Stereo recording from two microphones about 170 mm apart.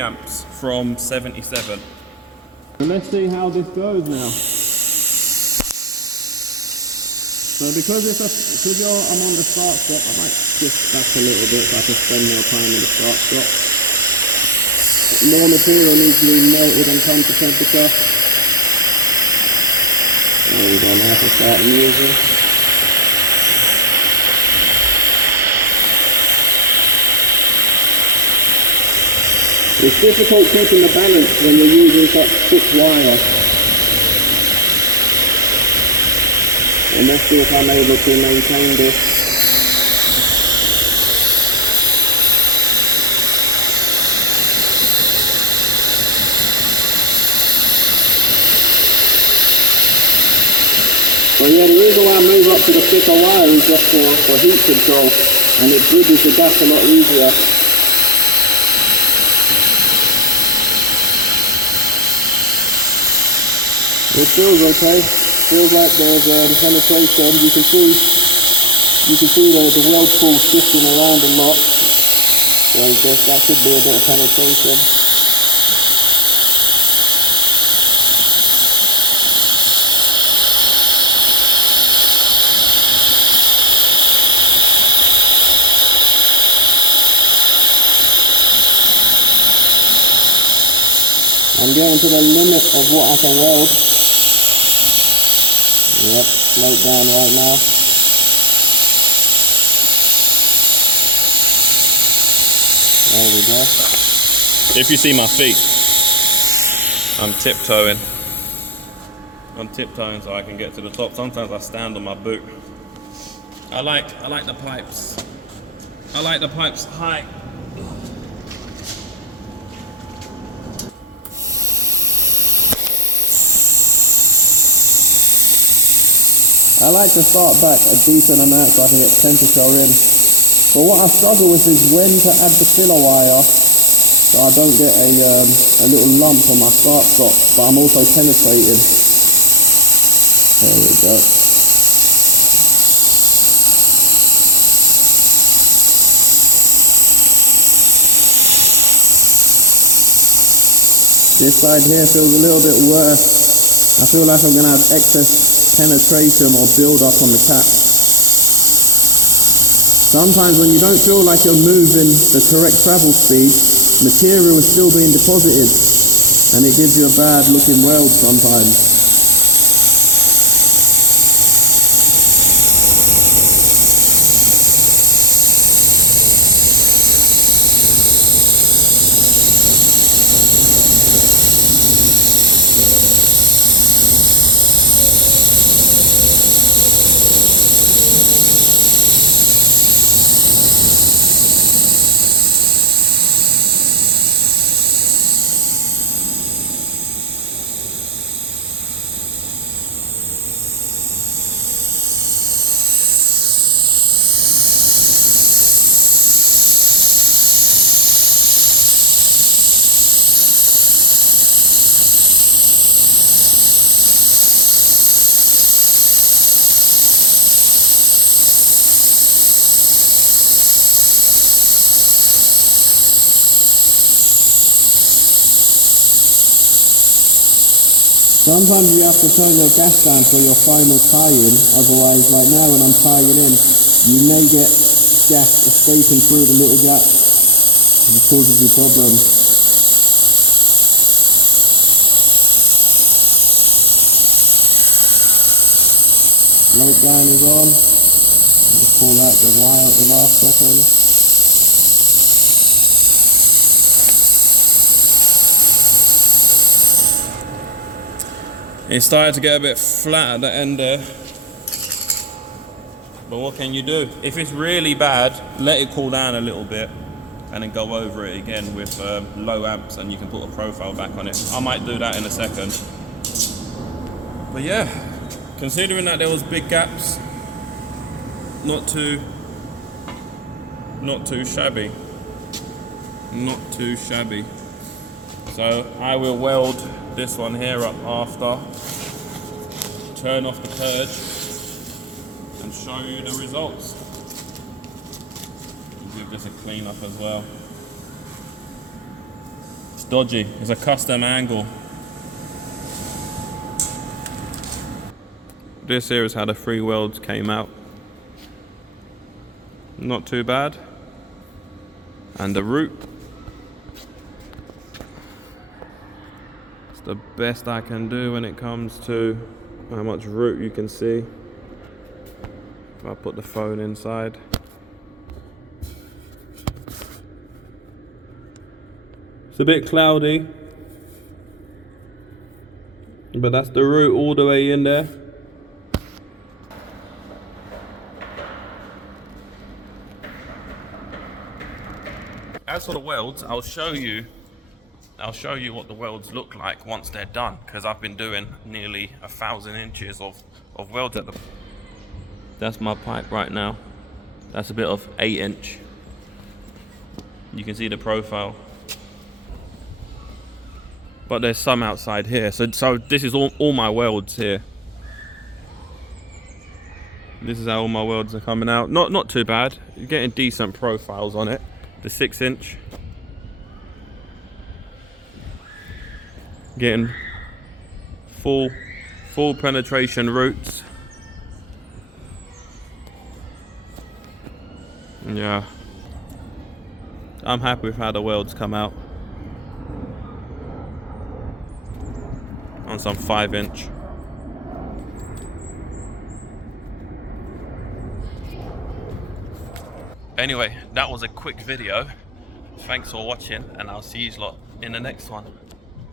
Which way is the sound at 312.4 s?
5° right (ahead or behind).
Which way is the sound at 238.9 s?
25° right (ahead or behind).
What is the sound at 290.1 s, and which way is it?
Speech, 45° right (ahead or behind).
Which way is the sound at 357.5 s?
Centre (ahead or behind).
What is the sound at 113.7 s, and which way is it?
A man's voice, 45° right (ahead or behind).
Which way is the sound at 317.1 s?
15° right (ahead or behind).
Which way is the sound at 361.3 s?
5° right (ahead or behind).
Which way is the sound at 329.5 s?
35° left (ahead or behind).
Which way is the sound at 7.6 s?
20° right (ahead or behind).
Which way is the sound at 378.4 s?
5° right (ahead or behind).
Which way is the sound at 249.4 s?
30° right (ahead or behind).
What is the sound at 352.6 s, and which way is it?
A man's voice, centre (ahead or behind).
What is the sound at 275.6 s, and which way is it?
A man's voice, 45° right (ahead or behind).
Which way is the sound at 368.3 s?
25° right (ahead or behind).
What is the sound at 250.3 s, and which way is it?
Speech, 20° left (ahead or behind).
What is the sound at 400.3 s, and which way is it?
Speech, 5° right (ahead or behind).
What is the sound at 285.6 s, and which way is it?
Speech, 55° right (ahead or behind).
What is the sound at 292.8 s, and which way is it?
Speech, 10° right (ahead or behind).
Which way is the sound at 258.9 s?
85° right.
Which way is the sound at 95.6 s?
30° right (ahead or behind).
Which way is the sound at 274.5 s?
Centre (ahead or behind).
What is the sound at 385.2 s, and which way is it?
Speech, 15° right (ahead or behind).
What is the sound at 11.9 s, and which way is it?
Speech, 15° right (ahead or behind).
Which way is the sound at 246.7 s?
30° right (ahead or behind).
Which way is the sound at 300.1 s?
50° right (ahead or behind).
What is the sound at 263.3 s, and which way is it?
Speech, 40° right (ahead or behind).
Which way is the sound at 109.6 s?
15° right (ahead or behind).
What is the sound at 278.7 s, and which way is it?
Speech, 90° right.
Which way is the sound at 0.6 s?
10° right (ahead or behind).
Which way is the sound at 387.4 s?
5° right (ahead or behind).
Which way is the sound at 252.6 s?
30° right (ahead or behind).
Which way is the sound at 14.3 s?
20° right (ahead or behind).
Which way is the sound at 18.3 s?
20° right (ahead or behind).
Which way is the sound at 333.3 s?
35° left (ahead or behind).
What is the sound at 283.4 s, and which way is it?
Speech, 90° right.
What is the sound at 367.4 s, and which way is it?
Speech, centre (ahead or behind).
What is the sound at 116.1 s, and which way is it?
A man's voice, 90° right.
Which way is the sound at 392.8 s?
10° right (ahead or behind).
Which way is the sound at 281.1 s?
90° right.